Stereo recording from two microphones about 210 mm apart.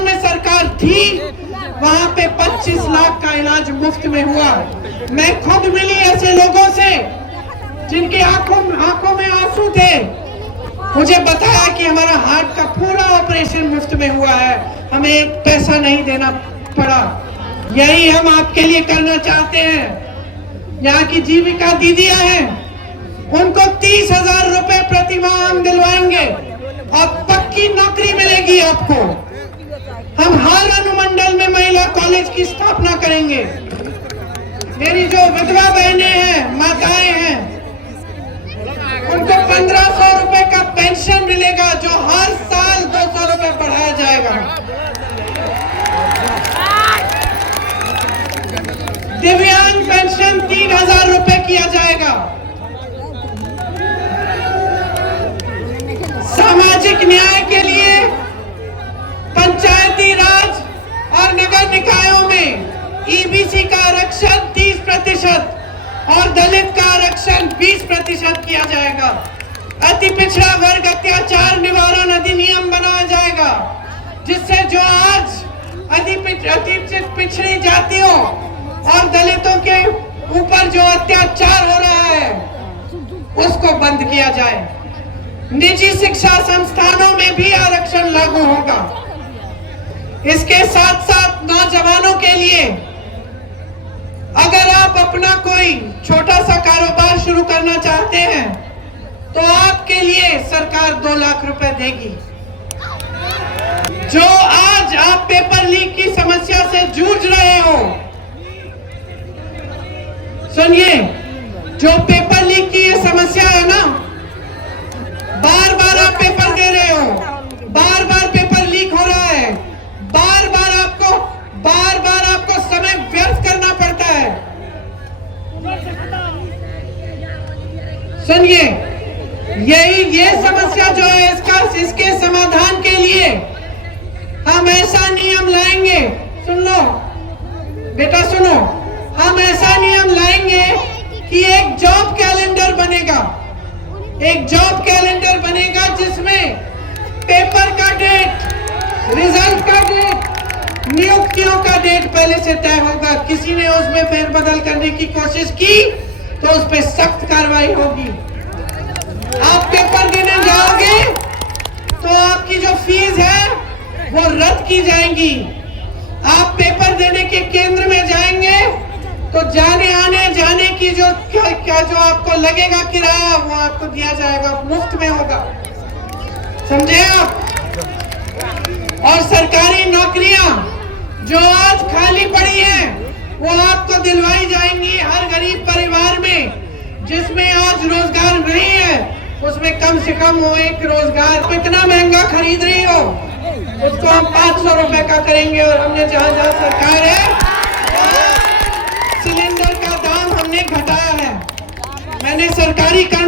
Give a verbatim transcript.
सरकार थी वहाँ पे पच्चीस लाख का इलाज मुफ्त में हुआ। मैं खुद मिली ऐसे लोगों से जिनकी आंखों आंखों में आंसू थे। मुझे बताया कि हमारा हार्ट का पूरा ऑपरेशन मुफ्त में हुआ है, हमें एक पैसा नहीं देना पड़ा। यही हम आपके लिए करना चाहते हैं। यहाँ की जीविका दीदियां हैं, उनको तीस हजार रुपए प्रति माह हम दिलवाएंगे और पक्की नौकरी मिलेगी आपको। हम हर अनुमंडल में महिला कॉलेज की स्थापना करेंगे। मेरी जो विधवा बहनें हैं, माताएं हैं, उनको पंद्रह सौ रुपए का पेंशन मिलेगा, जो हर साल दो सौ रुपए बढ़ाया जाएगा। दिव्यांग पेंशन तीन हजार रुपए किया जाएगा। सामाजिक न्याय के लिए पंचायती राज और नगर निकायों में ईबीसी का आरक्षण तीस प्रतिशत और दलित का आरक्षण बीस प्रतिशत किया जाएगा। अति पिछड़ा वर्ग अत्याचार निवारण अधिनियम बनाया जाएगा, जिससे जो आज अति पिछड़ी जातियों और दलितों के ऊपर जो अत्याचार हो रहा है उसको बंद किया जाए। निजी शिक्षा संस्थानों में भी आरक्षण लागू होगा। इसके साथ साथ नौजवानों के लिए अगर आप अपना कोई छोटा सा कारोबार शुरू करना चाहते हैं तो आपके लिए सरकार दो लाख रुपए देगी। जो आज आप पेपर लीक की समस्या से जूझ रहे हो, सुनिए, जो पेपर लीक की ये समस्या है ना, बार बार आप पेपर दे रहे हो, बार बार पेपर लीक हो रहा है, बार बार आपको बार बार आपको समय व्यर्थ करना पड़ता है। सुनिए, यही ये समस्या जो है, इसका इसके समाधान के लिए हम ऐसा नियम लाएंगे। सुन लो बेटा, सुनो, हम ऐसा नियम लाएंगे कि एक जॉब कैलेंडर बनेगा, एक जॉब कैलेंडर बनेगा जिसमें पेपर का डेट, रिजल्ट का डेट, नियुक्तियों का डेट पहले से तय होगा। किसी ने उसमें फेरबदल करने की कोशिश की तो उस पर सख्त कार्रवाई होगी। आप पेपर देने जाओगे तो आपकी जो फीस है वो रद्द की जाएगी। आप पेपर देने के केंद्र में जाएंगे तो जाने आने जाने की जो क्या, क्या जो आपको लगेगा किराया, वो आपको दिया जाएगा, मुफ्त में होगा। समझे आप? और सरकारी नौकरियां जो आज खाली पड़ी हैं वो आपको दिलवाई जाएंगी। हर गरीब परिवार में जिसमें आज रोजगार नहीं है, उसमें कम से कम वो एक रोजगार। इतना महंगा खरीद रही हो, उसको हम पाँच सौ रुपए का करेंगे। और हमने जहाँ जहाँ सरकार है सिलेंडर का दाम हमने घटाया है। मैंने सरकारी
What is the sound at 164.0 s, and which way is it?
A man's voice, 45° left (ahead or behind).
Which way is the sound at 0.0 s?
40° left (ahead or behind).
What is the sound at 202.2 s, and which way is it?
A man's voice, 40° left (ahead or behind).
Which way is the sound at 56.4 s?
45° left (ahead or behind).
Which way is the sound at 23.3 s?
40° left (ahead or behind).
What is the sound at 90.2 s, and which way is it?
A man's voice, 40° left (ahead or behind).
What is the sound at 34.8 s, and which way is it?
Speech, 45° left (ahead or behind).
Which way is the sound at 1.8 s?
40° left (ahead or behind).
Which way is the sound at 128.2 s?
45° left (ahead or behind).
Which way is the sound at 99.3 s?
40° left (ahead or behind).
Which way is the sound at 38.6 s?
50° right (ahead or behind).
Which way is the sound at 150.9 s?
50° right (ahead or behind).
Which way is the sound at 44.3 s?
50° right (ahead or behind).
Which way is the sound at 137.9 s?
40° left (ahead or behind).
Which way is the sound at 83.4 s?
45° left (ahead or behind).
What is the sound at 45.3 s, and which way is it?
Run, 50° right (ahead or behind).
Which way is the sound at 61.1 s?
45° left (ahead or behind).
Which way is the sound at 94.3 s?
45° left (ahead or behind).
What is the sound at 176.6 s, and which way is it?
A man's voice, 40° left (ahead or behind).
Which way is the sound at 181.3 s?
40° left (ahead or behind).